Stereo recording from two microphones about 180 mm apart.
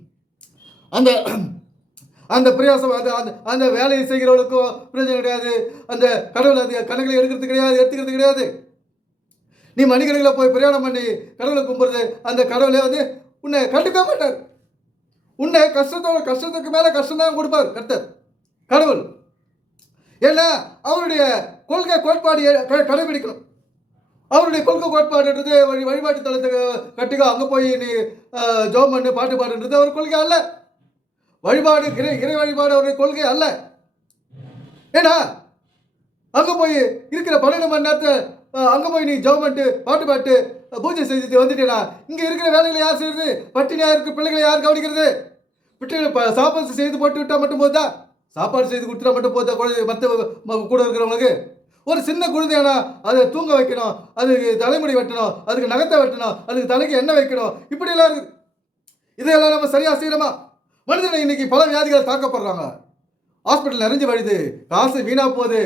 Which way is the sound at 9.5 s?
5° left (ahead or behind).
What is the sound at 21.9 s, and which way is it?
A man's voice, 5° left (ahead or behind).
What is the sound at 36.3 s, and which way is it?
A man's voice, 5° left (ahead or behind).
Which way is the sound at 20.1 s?
5° left (ahead or behind).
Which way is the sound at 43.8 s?
5° left (ahead or behind).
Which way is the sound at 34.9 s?
5° left (ahead or behind).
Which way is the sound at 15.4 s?
5° left (ahead or behind).